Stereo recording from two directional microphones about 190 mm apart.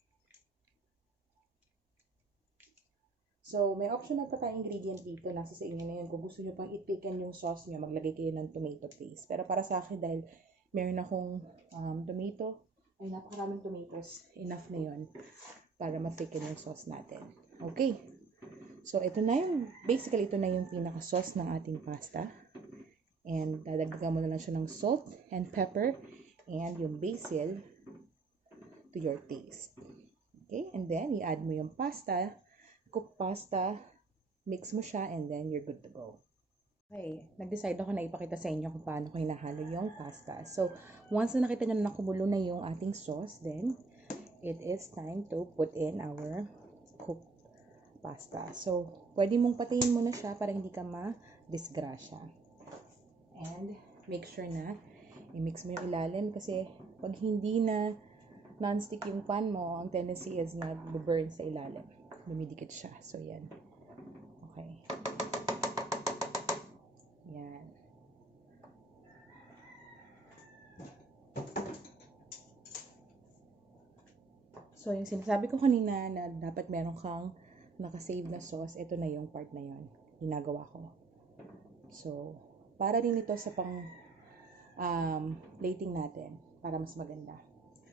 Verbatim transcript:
So, may optional pa tayong ingredient dito. Nasa sa inyo na yun. Kung gusto nyo pang itikan yung sauce nyo, maglagay kayo ng tomato paste. Pero para sa akin, dahil meron akong um, tomato, ay napakaraming tomatoes, enough na yun para matikin yung sauce natin. Okay. So, ito na yung, basically, ito na yung pinaka-sauce ng ating pasta. And, dadagdagan mo na lang siya ng salt and pepper and yung basil to your taste. Okay. And then, i-add mo yung pasta, cooked pasta, mix mo siya, and then you're good to go. Okay, nag-decide ako na ipakita sa inyo kung paano ko hinahalo yung pasta. So, once na nakita nyo na nakumulo na yung ating sauce, then, it is time to put in our cooked pasta. So, pwede mong patayin mo na siya para hindi ka ma-disgrasya. And, make sure na i-mix mo yung ilalim kasi pag hindi na non-stick yung pan mo, ang tendency is na burn sa ilalim. Lumidikit siya. So, yan. Okay. Yan. So, yung sinasabi ko kanina na dapat meron kang nakasave na sauce, ito na yung part na yun. Ginagawa ko. So, para din ito sa pang um, plating natin para mas maganda.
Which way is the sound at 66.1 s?
20° right (ahead or behind).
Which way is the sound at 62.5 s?
40° right (ahead or behind).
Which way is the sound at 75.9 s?
50° right (ahead or behind).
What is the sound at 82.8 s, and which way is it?
Speech, 50° right (ahead or behind).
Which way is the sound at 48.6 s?
25° right (ahead or behind).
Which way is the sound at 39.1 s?
35° right (ahead or behind).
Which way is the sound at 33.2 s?
35° right (ahead or behind).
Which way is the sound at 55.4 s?
35° right (ahead or behind).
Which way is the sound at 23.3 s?
40° right (ahead or behind).